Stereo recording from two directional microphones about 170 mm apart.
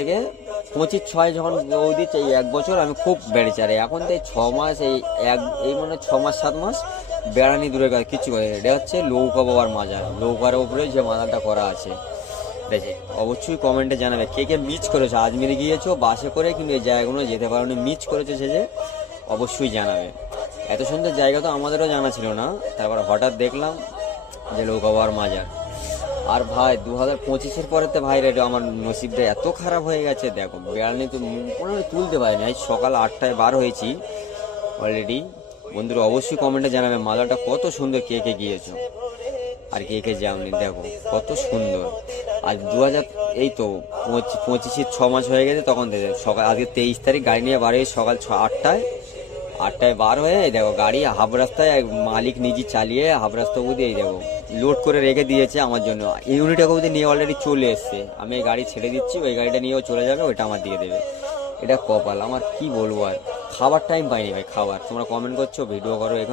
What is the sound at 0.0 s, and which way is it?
A man's voice, 35° left (ahead or behind).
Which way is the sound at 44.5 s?
40° left (ahead or behind).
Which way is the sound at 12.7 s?
40° left (ahead or behind).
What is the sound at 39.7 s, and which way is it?
Speech, 45° left (ahead or behind).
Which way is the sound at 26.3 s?
35° left (ahead or behind).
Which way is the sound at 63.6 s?
30° left (ahead or behind).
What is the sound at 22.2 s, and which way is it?
A man's voice, 45° left (ahead or behind).